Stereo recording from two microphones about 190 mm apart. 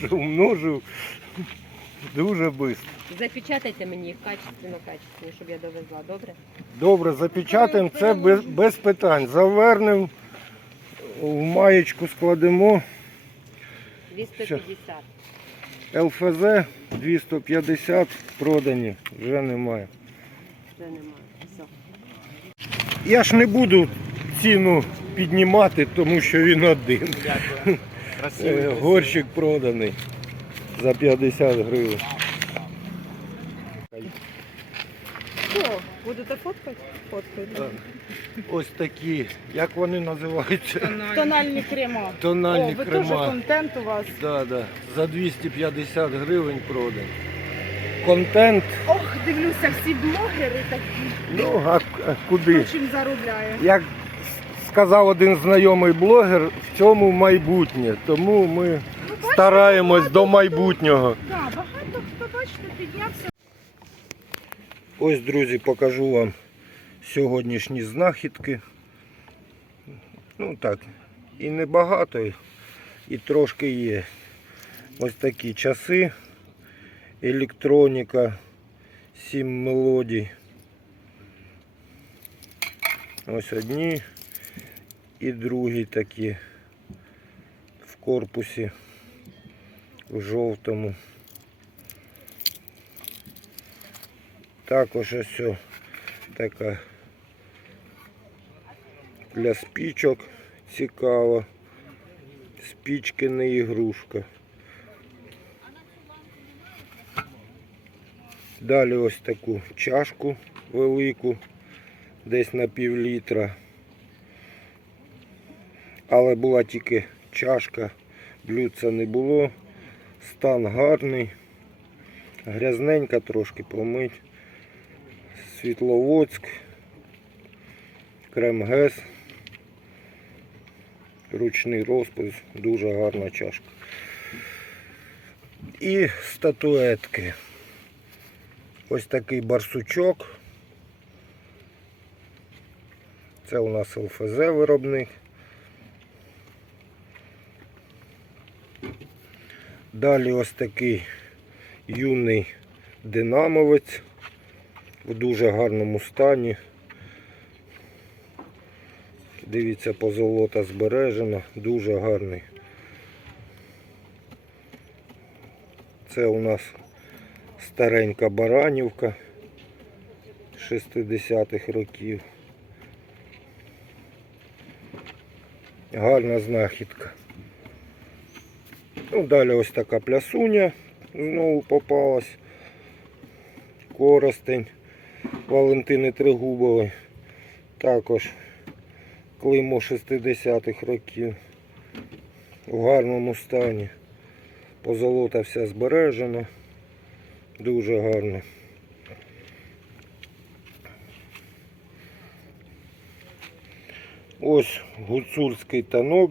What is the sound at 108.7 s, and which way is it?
Speech, 10° left (ahead or behind).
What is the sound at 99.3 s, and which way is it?
Speech, 5° left (ahead or behind).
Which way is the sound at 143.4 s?
Centre (ahead or behind).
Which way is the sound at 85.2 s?
Centre (ahead or behind).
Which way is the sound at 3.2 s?
35° right (ahead or behind).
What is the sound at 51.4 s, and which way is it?
Speech, 5° right (ahead or behind).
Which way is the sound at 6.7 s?
5° right (ahead or behind).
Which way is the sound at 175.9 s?
5° left (ahead or behind).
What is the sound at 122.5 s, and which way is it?
Speech, 5° left (ahead or behind).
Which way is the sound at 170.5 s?
5° left (ahead or behind).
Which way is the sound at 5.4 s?
40° right (ahead or behind).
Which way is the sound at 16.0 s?
5° left (ahead or behind).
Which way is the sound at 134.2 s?
5° left (ahead or behind).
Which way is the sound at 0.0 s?
5° left (ahead or behind).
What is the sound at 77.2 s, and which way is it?
Speech, 5° left (ahead or behind).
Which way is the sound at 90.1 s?
Centre (ahead or behind).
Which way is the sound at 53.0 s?
10° left (ahead or behind).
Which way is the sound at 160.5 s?
5° left (ahead or behind).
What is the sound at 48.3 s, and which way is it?
Speech, 10° left (ahead or behind).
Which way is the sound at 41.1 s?
40° left (ahead or behind).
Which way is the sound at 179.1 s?
10° left (ahead or behind).